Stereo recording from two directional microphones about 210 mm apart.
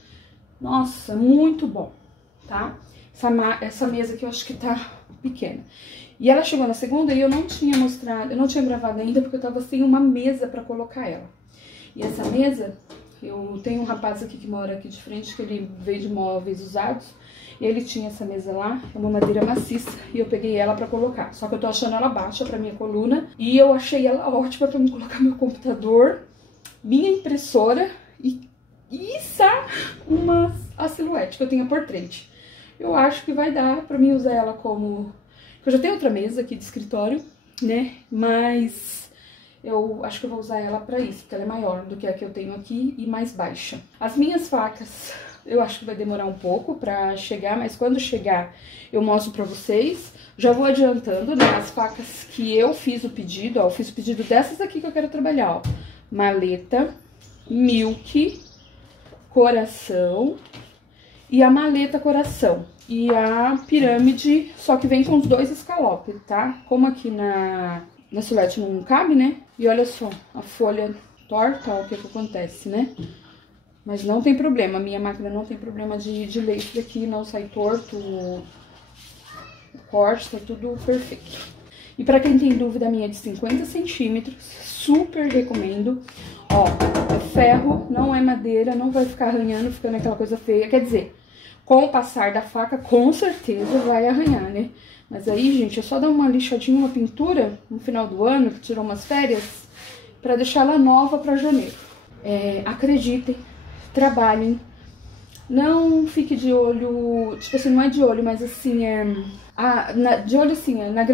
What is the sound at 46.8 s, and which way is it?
Speech, 35° left (ahead or behind).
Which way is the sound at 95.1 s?
35° left (ahead or behind).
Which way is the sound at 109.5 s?
40° left (ahead or behind).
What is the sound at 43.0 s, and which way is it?
Speech, 40° left (ahead or behind).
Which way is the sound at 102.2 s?
35° left (ahead or behind).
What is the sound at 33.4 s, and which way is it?
Speech, 40° left (ahead or behind).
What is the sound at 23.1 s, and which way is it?
Speech, 40° left (ahead or behind).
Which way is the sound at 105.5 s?
35° left (ahead or behind).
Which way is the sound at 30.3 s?
40° left (ahead or behind).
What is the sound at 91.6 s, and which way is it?
Speech, 35° left (ahead or behind).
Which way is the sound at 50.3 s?
35° left (ahead or behind).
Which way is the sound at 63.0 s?
25° left (ahead or behind).